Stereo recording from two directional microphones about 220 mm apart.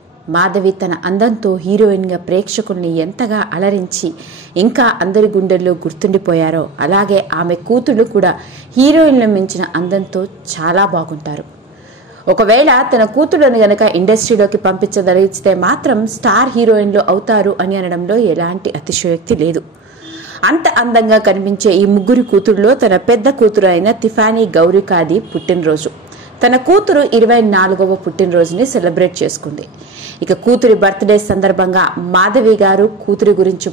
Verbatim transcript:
మాధవి తన అందంతో హీరోయిన్గా ప్రేక్షకుల్ని ఎంతగా అలరించి ఇంకా అందరి గుండెల్లో గుర్తుండిపోయారో అలాగే ఆమె కూతుళ్ళు కూడా హీరోయిన్ల మించిన అందంతో చాలా బాగుంటారు. ఒకవేళ తన కూతుళ్ళను గనక ఇండస్ట్రీలోకి పంపించదలిస్తే మాత్రం స్టార్ హీరోయిన్లు అవుతారు అని అనడంలో ఎలాంటి అతిశయోక్తి లేదు. అంత అందంగా కనిపించే ఈ ముగ్గురు కూతురులో తన పెద్ద కూతురు అయిన తిఫానీ గౌరికాది పుట్టినరోజు. తన కూతురు ఇరవై నాలుగవ పుట్టినరోజుని సెలబ్రేట్ చేసుకుంది. ఇక కూతురి బర్త్డే సందర్భంగా మాధవి గారు కూతురి గురించి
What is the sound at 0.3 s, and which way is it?
A woman's voice, 70° right (ahead or behind).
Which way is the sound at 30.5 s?
65° right (ahead or behind).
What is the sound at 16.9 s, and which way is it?
A woman's voice, 70° right (ahead or behind).